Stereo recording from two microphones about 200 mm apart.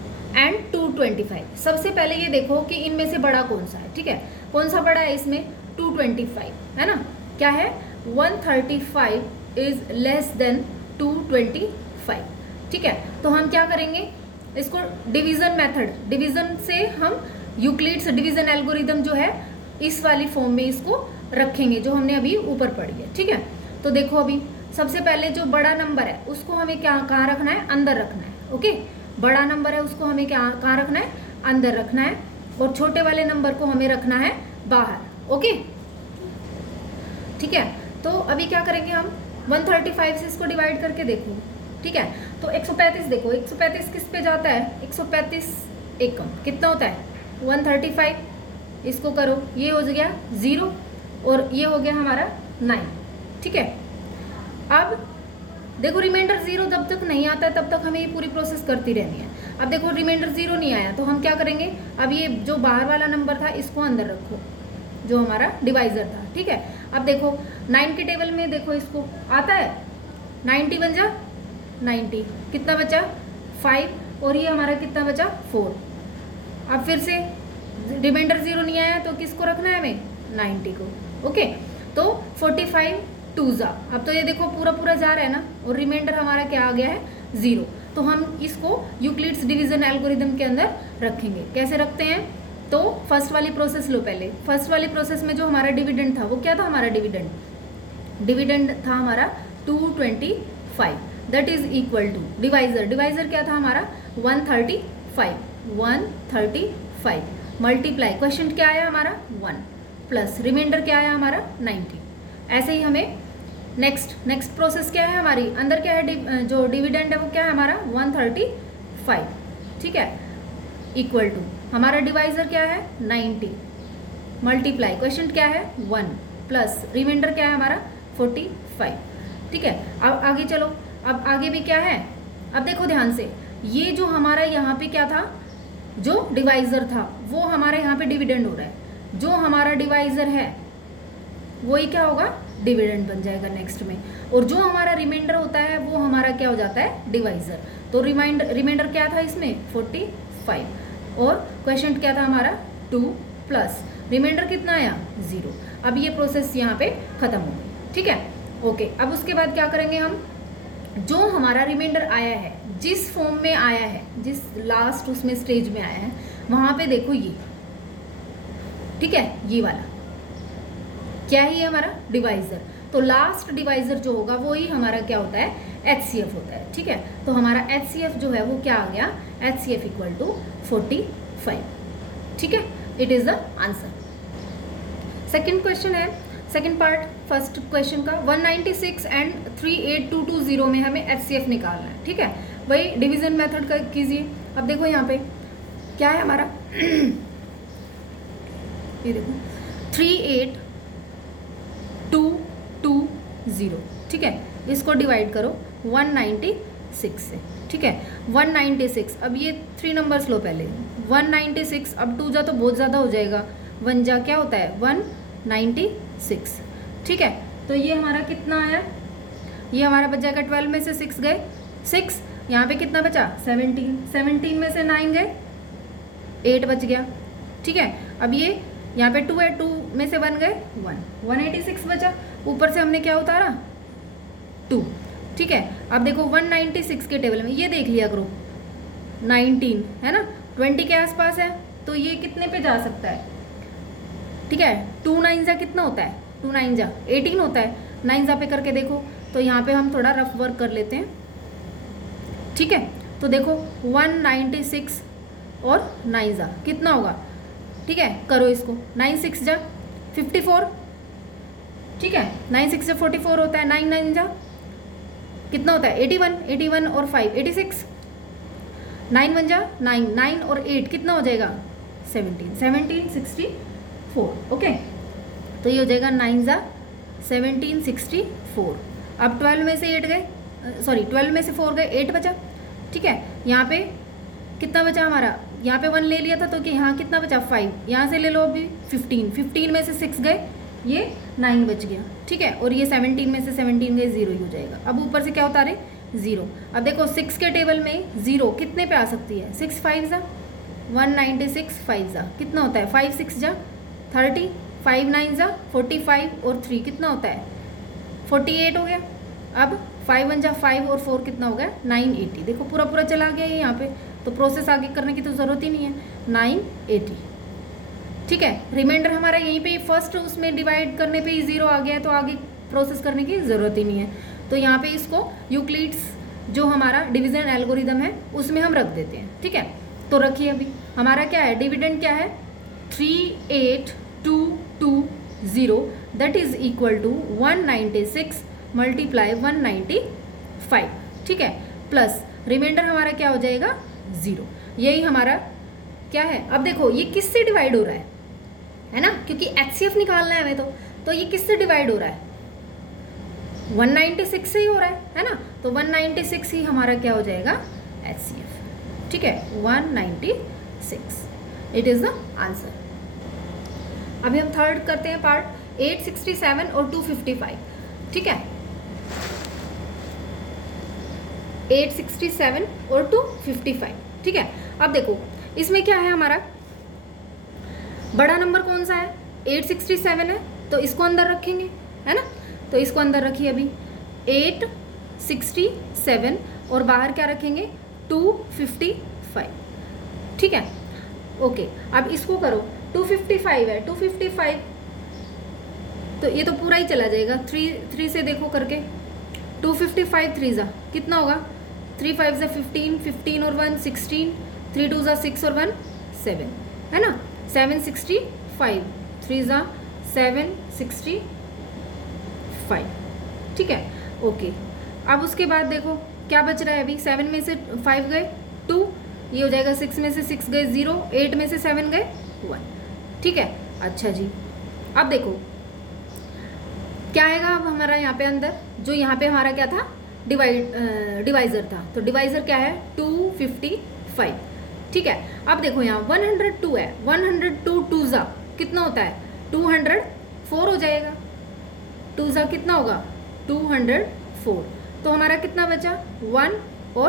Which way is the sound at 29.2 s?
50° right (ahead or behind).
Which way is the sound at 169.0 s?
50° right (ahead or behind).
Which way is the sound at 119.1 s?
55° right (ahead or behind).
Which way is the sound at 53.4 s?
50° right (ahead or behind).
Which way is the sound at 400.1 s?
55° right (ahead or behind).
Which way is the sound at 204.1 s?
60° right (ahead or behind).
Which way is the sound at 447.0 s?
55° right (ahead or behind).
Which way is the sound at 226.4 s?
55° right (ahead or behind).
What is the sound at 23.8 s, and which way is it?
A woman's voice, 50° right (ahead or behind).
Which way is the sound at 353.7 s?
50° right (ahead or behind).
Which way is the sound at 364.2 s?
50° right (ahead or behind).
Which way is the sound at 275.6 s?
60° right (ahead or behind).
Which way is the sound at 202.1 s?
55° right (ahead or behind).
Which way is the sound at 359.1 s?
55° right (ahead or behind).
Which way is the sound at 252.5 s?
55° right (ahead or behind).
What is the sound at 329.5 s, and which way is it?
A woman's voice, 55° right (ahead or behind).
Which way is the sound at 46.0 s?
50° right (ahead or behind).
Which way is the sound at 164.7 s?
50° right (ahead or behind).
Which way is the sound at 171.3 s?
50° right (ahead or behind).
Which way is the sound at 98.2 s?
55° right (ahead or behind).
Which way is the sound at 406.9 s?
50° right (ahead or behind).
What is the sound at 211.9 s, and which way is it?
A woman's voice, 55° right (ahead or behind).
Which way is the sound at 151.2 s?
55° right (ahead or behind).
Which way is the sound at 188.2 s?
50° right (ahead or behind).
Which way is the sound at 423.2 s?
55° right (ahead or behind).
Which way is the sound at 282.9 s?
55° right (ahead or behind).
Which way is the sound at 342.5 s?
55° right (ahead or behind).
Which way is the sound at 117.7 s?
55° right (ahead or behind).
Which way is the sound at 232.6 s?
55° right (ahead or behind).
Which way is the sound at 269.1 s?
55° right (ahead or behind).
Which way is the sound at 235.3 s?
55° right (ahead or behind).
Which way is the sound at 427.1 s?
55° right (ahead or behind).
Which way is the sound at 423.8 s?
55° right (ahead or behind).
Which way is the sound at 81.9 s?
50° right (ahead or behind).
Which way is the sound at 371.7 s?
45° right (ahead or behind).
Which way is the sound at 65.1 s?
50° right (ahead or behind).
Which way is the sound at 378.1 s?
55° right (ahead or behind).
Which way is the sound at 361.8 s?
55° right (ahead or behind).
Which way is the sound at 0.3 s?
45° right (ahead or behind).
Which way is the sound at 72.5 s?
50° right (ahead or behind).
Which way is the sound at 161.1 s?
55° right (ahead or behind).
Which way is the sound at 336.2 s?
55° right (ahead or behind).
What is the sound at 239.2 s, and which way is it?
A woman's voice, 55° right (ahead or behind).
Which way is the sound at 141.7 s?
55° right (ahead or behind).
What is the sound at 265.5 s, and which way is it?
A woman's voice, 55° right (ahead or behind).